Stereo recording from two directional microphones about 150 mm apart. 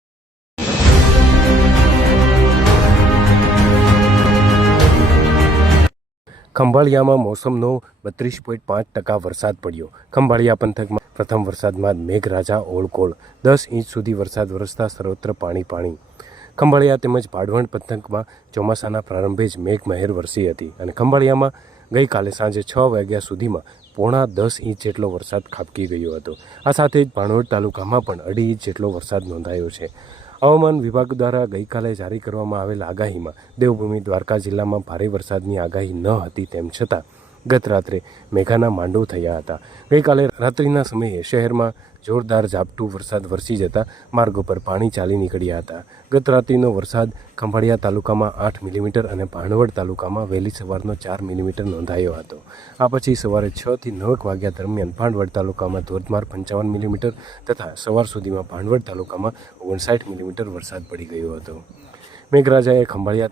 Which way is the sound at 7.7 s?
10° right (ahead or behind).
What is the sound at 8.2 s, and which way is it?
Speech, 20° right (ahead or behind).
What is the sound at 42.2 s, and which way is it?
Speech, 30° right (ahead or behind).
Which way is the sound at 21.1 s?
30° right (ahead or behind).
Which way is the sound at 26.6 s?
30° right (ahead or behind).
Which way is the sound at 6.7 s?
25° right (ahead or behind).